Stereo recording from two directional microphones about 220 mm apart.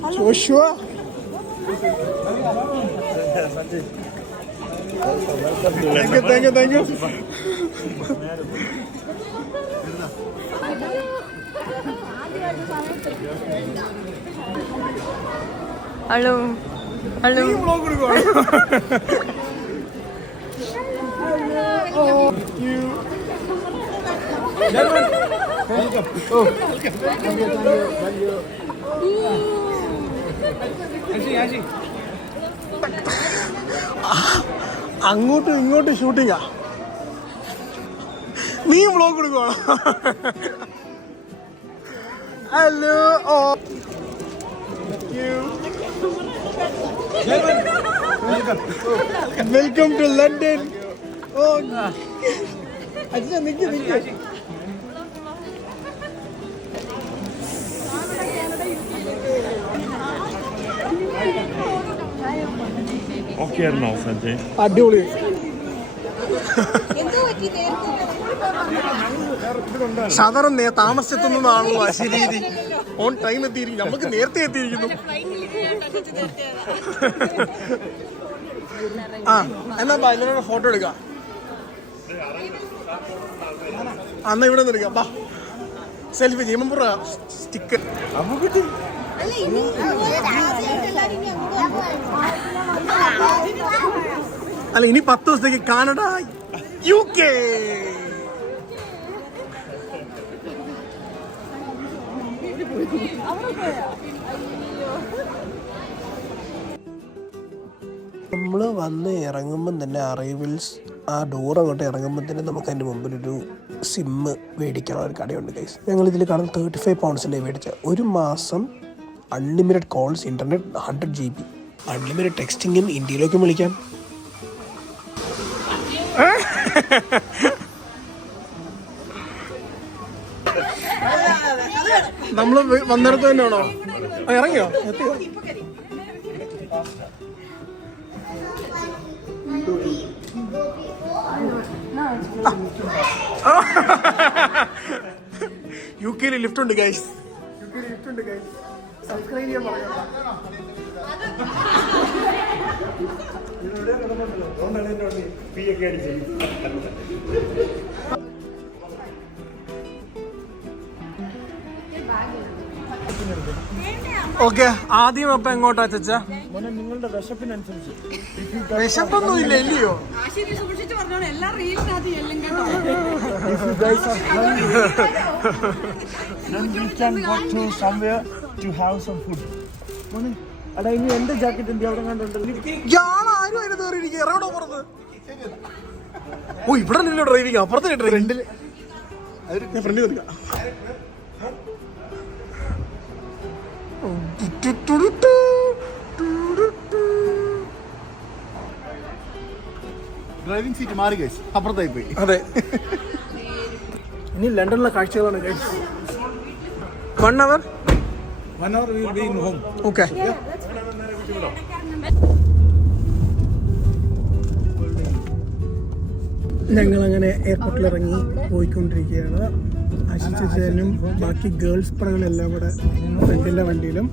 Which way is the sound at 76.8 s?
5° left (ahead or behind).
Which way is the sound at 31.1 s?
50° left (ahead or behind).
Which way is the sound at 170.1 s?
50° left (ahead or behind).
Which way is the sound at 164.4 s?
5° left (ahead or behind).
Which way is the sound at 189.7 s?
35° left (ahead or behind).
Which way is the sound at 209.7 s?
25° left (ahead or behind).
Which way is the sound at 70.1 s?
20° left (ahead or behind).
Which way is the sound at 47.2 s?
Centre (ahead or behind).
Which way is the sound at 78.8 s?
15° left (ahead or behind).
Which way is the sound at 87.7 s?
15° left (ahead or behind).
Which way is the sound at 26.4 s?
45° left (ahead or behind).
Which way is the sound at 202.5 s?
Centre (ahead or behind).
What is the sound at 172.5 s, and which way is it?
Speech, 15° left (ahead or behind).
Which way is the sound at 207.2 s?
10° left (ahead or behind).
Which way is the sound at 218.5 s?
10° left (ahead or behind).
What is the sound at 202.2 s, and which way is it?
Speech, 15° left (ahead or behind).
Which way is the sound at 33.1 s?
20° left (ahead or behind).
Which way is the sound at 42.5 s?
25° left (ahead or behind).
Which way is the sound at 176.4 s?
35° left (ahead or behind).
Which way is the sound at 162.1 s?
45° right (ahead or behind).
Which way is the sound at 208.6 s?
50° left (ahead or behind).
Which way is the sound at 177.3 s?
Centre (ahead or behind).